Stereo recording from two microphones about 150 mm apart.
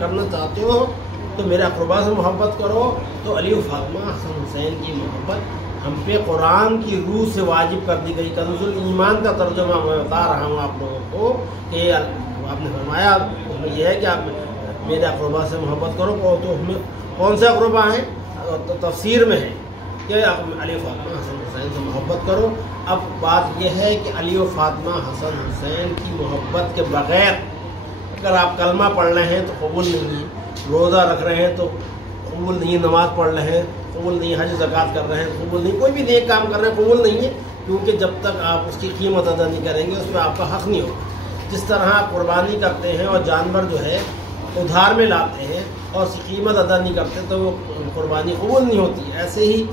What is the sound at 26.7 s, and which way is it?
A man's voice, 20° right (ahead or behind).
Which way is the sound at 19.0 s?
20° right (ahead or behind).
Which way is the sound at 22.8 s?
20° right (ahead or behind).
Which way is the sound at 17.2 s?
20° right (ahead or behind).